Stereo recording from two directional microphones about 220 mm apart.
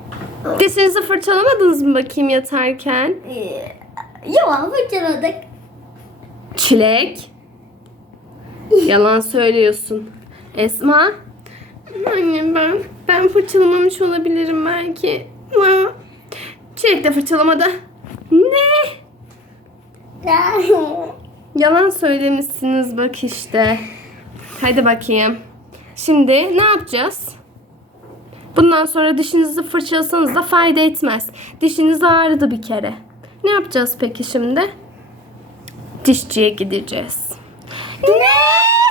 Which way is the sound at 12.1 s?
30° right (ahead or behind).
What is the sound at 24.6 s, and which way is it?
A woman's voice, 35° right (ahead or behind).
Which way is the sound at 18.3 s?
25° right (ahead or behind).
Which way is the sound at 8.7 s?
25° right (ahead or behind).